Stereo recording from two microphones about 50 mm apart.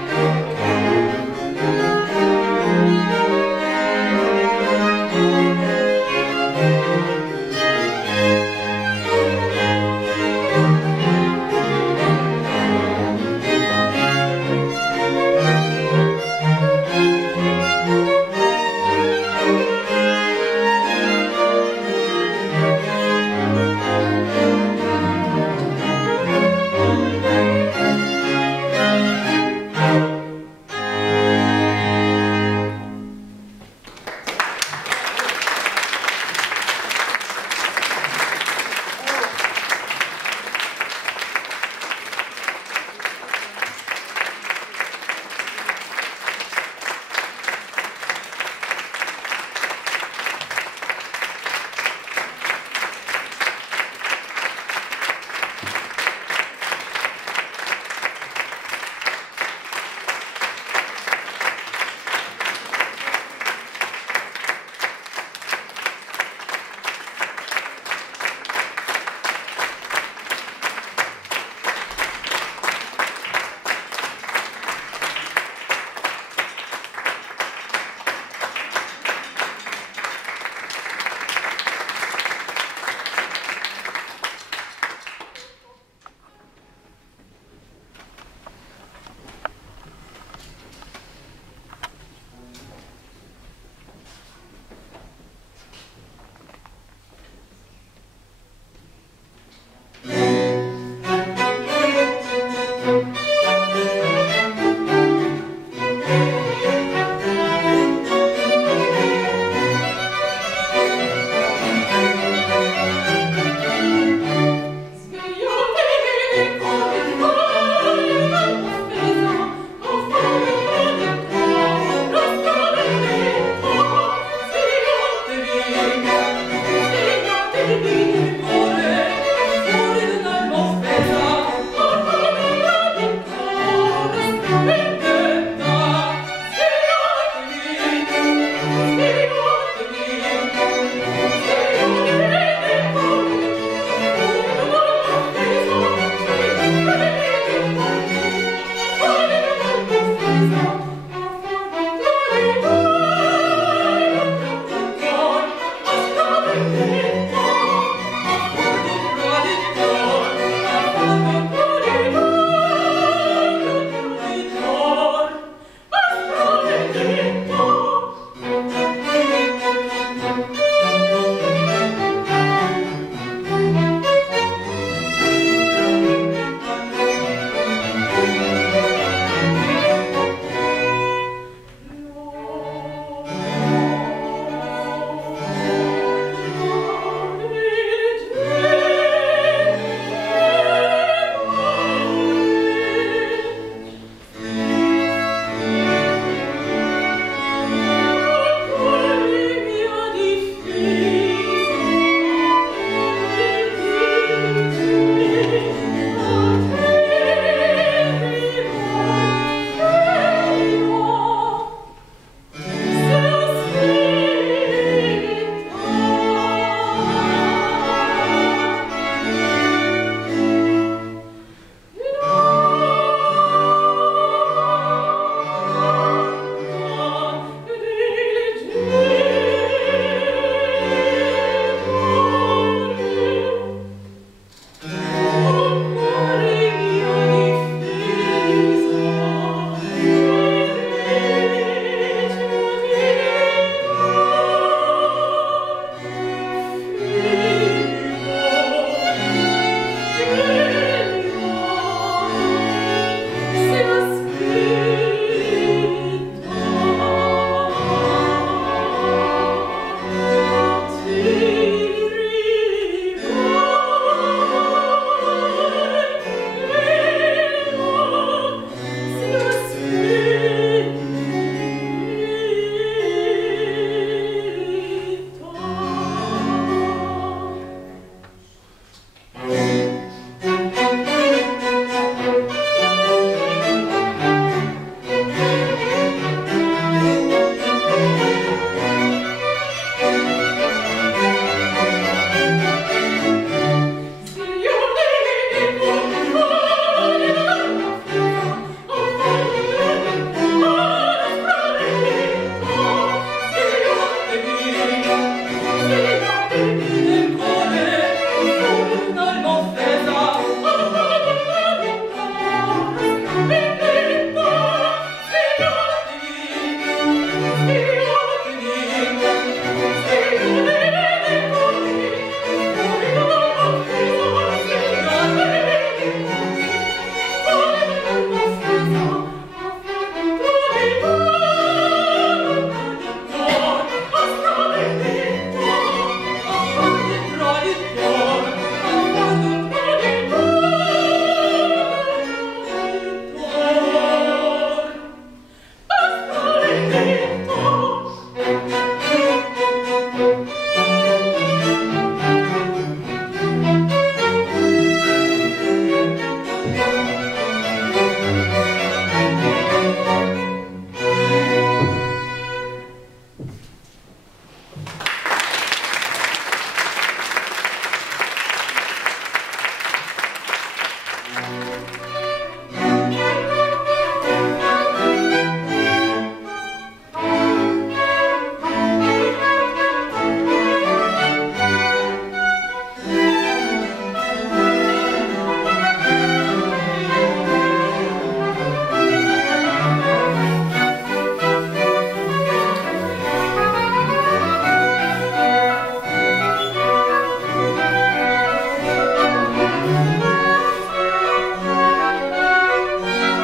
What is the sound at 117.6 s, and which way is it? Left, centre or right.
Music, centre.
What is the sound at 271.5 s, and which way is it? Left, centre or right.
Music, centre.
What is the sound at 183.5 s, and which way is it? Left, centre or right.
Music, centre.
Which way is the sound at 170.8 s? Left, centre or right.
Centre.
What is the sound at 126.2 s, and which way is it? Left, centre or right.
Music, centre.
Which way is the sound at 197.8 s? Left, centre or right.
Centre.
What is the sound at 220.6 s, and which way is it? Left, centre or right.
Music, centre.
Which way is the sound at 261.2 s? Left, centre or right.
Centre.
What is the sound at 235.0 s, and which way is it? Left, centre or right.
Music, centre.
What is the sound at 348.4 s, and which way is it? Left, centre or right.
Music, centre.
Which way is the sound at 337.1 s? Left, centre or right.
Centre.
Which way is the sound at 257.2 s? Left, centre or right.
Centre.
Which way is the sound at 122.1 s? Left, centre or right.
Centre.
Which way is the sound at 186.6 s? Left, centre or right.
Centre.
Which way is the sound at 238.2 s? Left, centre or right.
Centre.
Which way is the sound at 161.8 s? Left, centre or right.
Centre.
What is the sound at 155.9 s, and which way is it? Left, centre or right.
Music, centre.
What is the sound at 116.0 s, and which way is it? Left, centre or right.
Opera, centre.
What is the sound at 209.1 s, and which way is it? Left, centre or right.
Music, centre.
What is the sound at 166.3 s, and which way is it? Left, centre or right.
Opera, centre.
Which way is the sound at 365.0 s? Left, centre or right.
Centre.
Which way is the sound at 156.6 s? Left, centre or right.
Centre.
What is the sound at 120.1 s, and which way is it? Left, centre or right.
Music, centre.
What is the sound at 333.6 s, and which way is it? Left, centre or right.
Opera, centre.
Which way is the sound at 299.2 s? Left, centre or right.
Centre.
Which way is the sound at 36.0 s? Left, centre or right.
Centre.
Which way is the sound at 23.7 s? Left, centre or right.
Centre.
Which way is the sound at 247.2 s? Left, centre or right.
Centre.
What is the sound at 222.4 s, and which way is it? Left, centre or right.
Music, centre.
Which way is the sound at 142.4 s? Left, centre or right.
Centre.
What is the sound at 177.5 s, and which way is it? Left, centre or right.
Music, centre.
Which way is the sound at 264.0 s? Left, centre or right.
Centre.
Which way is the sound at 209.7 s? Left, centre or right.
Centre.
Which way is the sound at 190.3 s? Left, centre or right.
Centre.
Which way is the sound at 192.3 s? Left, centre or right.
Centre.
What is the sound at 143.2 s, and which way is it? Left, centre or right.
Music, centre.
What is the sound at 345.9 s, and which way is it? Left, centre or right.
Opera, centre.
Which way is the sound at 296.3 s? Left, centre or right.
Centre.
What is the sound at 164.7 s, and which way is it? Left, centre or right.
Music, centre.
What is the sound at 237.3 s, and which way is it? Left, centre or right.
Music, centre.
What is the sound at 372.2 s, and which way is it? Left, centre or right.
Music, centre.